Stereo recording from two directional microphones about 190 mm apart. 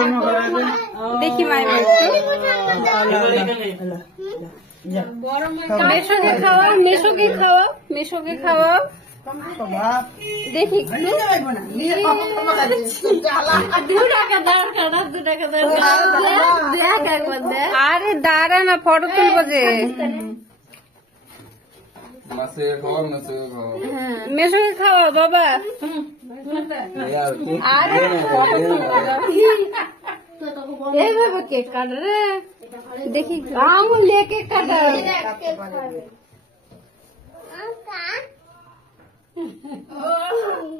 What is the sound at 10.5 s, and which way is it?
A woman's voice, centre (ahead or behind).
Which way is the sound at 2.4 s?
40° left (ahead or behind).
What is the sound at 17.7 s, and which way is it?
A woman's voice, centre (ahead or behind).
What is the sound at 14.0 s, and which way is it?
A woman's voice, 25° right (ahead or behind).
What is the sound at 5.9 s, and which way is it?
A woman's voice, 25° right (ahead or behind).